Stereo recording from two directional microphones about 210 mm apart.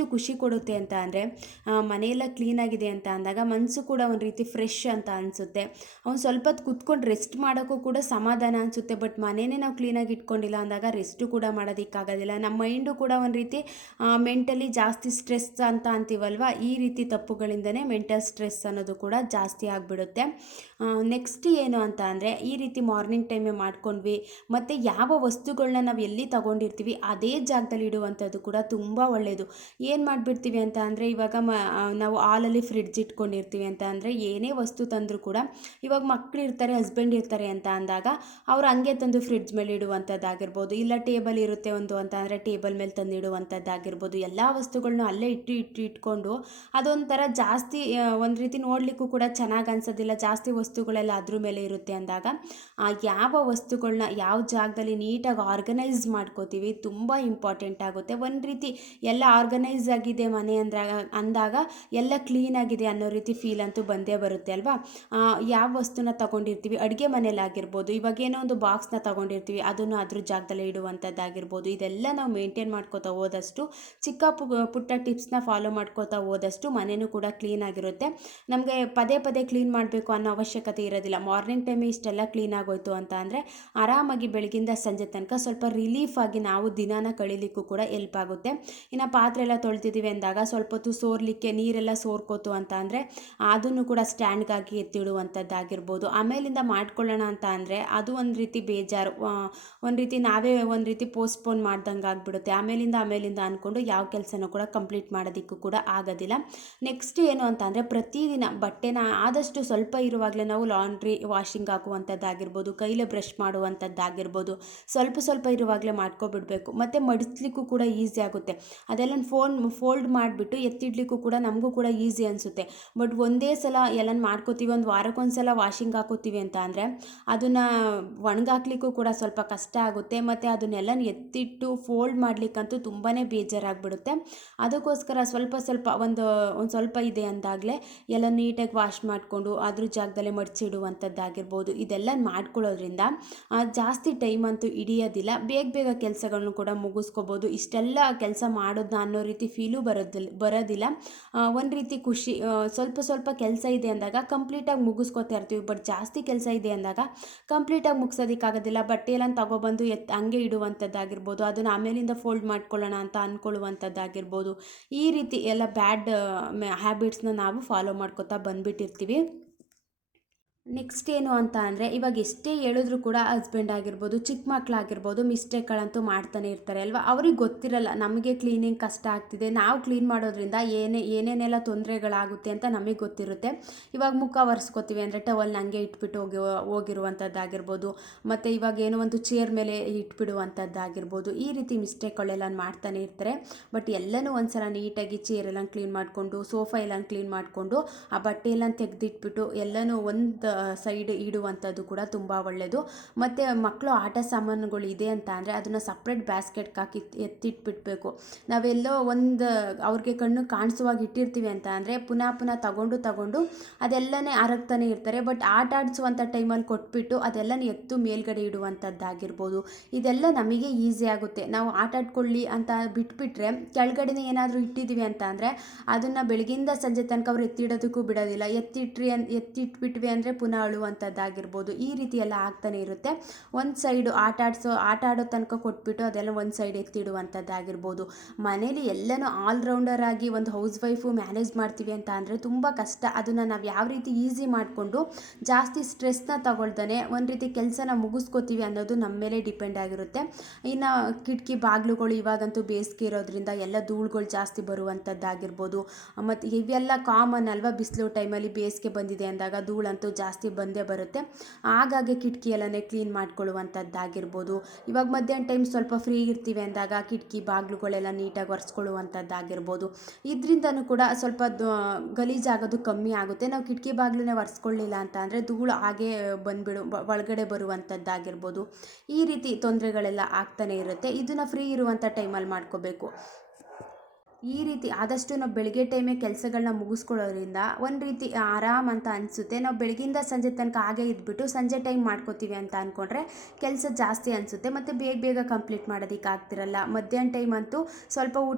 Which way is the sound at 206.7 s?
20° right (ahead or behind).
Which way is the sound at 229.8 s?
20° right (ahead or behind).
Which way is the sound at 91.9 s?
30° right (ahead or behind).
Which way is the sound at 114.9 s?
30° right (ahead or behind).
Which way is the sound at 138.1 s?
30° right (ahead or behind).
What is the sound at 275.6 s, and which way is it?
A woman's voice, 20° right (ahead or behind).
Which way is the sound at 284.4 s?
20° right (ahead or behind).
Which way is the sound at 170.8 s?
30° right (ahead or behind).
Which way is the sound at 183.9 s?
25° right (ahead or behind).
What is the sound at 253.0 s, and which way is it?
A woman's voice, 20° right (ahead or behind).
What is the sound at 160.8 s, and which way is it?
A woman's voice, 30° right (ahead or behind).